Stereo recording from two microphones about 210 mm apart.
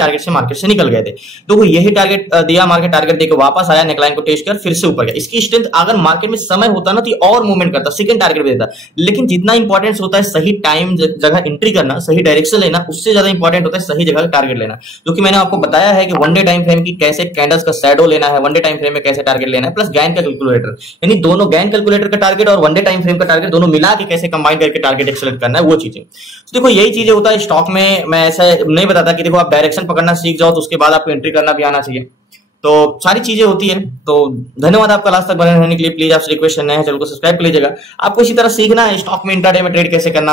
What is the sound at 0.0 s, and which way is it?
A man's voice, centre (ahead or behind).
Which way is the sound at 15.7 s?
20° left (ahead or behind).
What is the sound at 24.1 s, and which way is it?
Speech, centre (ahead or behind).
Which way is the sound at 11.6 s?
Centre (ahead or behind).